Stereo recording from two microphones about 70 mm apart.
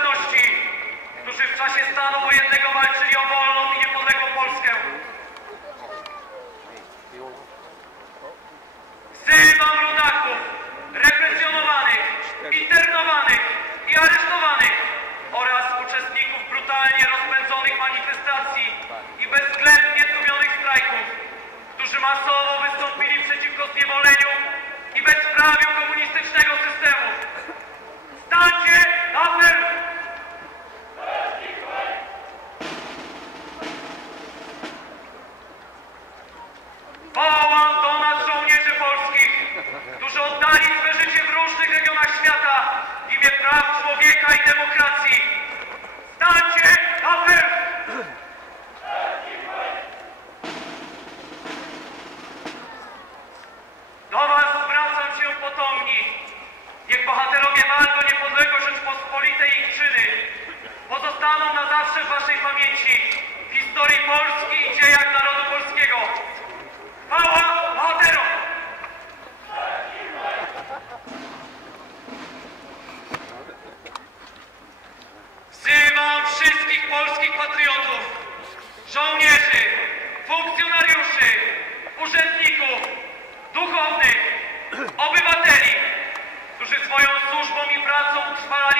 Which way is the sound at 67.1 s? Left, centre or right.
Left.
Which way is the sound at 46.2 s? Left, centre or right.
Left.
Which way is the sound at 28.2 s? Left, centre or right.
Left.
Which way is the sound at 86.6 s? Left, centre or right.
Left.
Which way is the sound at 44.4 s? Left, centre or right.
Left.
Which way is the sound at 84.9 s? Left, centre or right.
Centre.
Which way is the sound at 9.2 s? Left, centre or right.
Left.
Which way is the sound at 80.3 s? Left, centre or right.
Centre.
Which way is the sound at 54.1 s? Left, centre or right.
Left.